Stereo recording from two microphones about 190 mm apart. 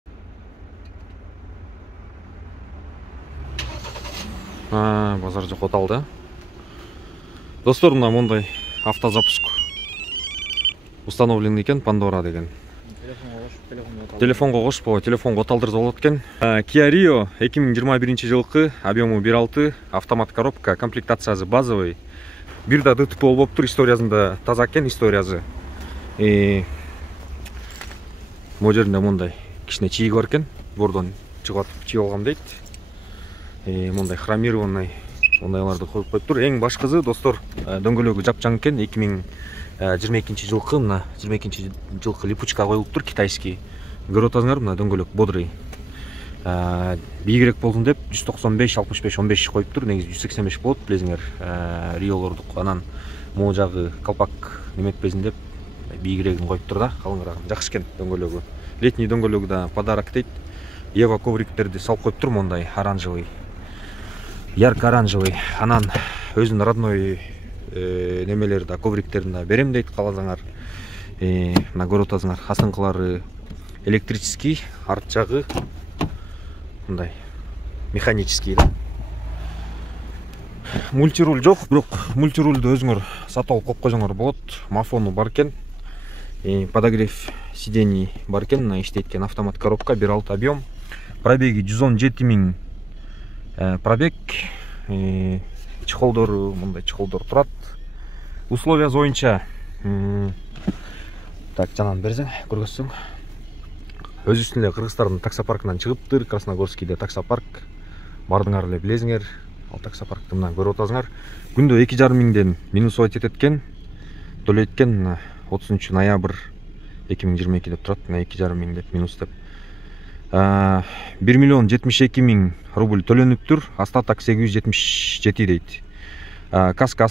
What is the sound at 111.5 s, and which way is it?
Speech, 5° left (ahead or behind).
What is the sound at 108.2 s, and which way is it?
Speech, 5° left (ahead or behind).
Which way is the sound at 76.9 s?
5° left (ahead or behind).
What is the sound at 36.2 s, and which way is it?
Speech, 5° left (ahead or behind).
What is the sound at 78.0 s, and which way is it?
Speech, 15° left (ahead or behind).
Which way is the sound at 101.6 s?
25° left (ahead or behind).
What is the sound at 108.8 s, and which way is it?
Speech, 15° left (ahead or behind).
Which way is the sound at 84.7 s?
5° right (ahead or behind).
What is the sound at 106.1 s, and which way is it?
Speech, 20° left (ahead or behind).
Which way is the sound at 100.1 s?
15° left (ahead or behind).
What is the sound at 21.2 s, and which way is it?
Speech, 5° left (ahead or behind).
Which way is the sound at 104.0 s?
10° left (ahead or behind).